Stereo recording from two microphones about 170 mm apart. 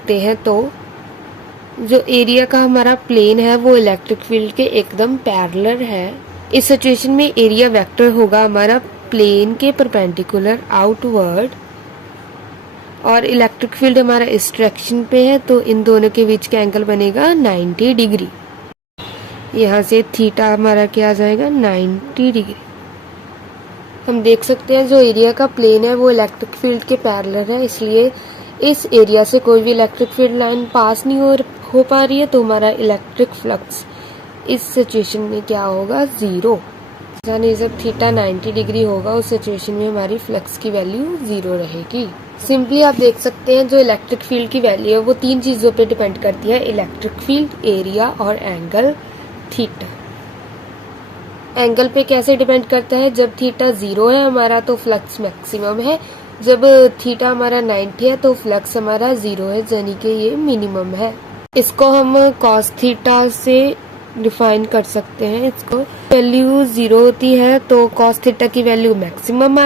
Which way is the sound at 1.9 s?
50° right (ahead or behind).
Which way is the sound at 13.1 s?
55° right (ahead or behind).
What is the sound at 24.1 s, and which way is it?
Speech, 40° right (ahead or behind).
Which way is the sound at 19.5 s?
65° right (ahead or behind).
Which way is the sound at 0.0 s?
55° right (ahead or behind).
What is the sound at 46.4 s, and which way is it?
A woman's voice, 35° right (ahead or behind).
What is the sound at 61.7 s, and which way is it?
A woman's voice, 40° right (ahead or behind).